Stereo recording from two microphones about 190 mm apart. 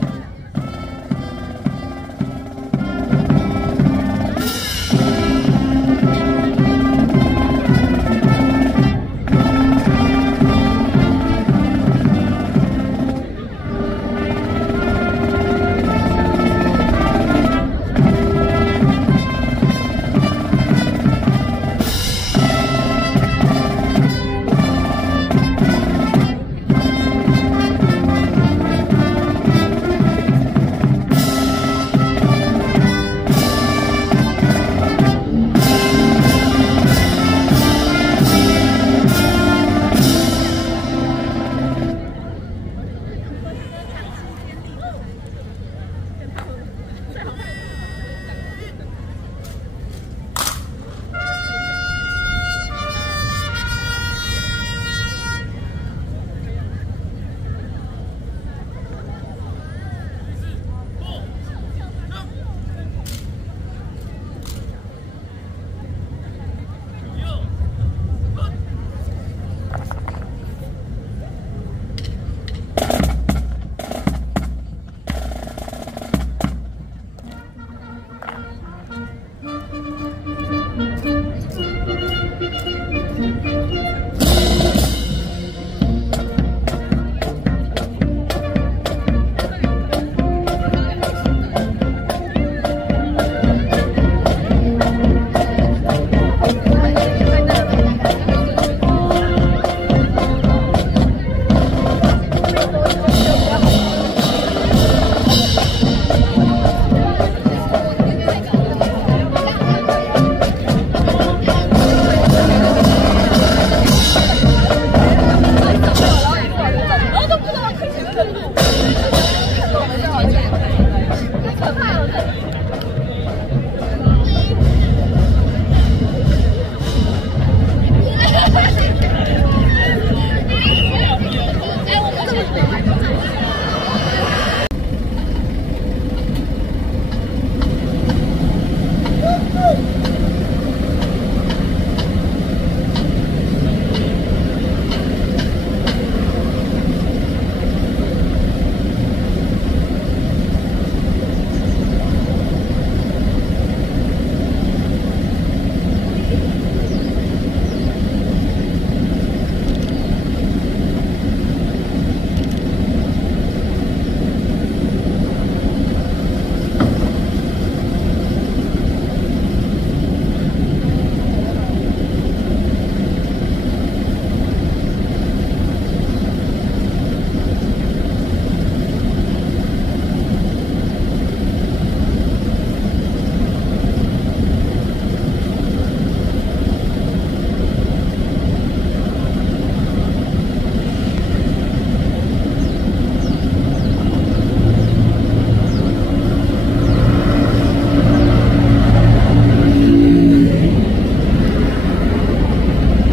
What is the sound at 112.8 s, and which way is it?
Music, 15° left (ahead or behind).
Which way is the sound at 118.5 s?
5° left (ahead or behind).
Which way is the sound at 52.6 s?
10° right (ahead or behind).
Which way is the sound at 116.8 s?
20° right (ahead or behind).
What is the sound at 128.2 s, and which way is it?
Hubbub, 40° right (ahead or behind).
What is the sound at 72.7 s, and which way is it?
Music, 10° right (ahead or behind).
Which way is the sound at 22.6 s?
5° right (ahead or behind).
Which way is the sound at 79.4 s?
25° right (ahead or behind).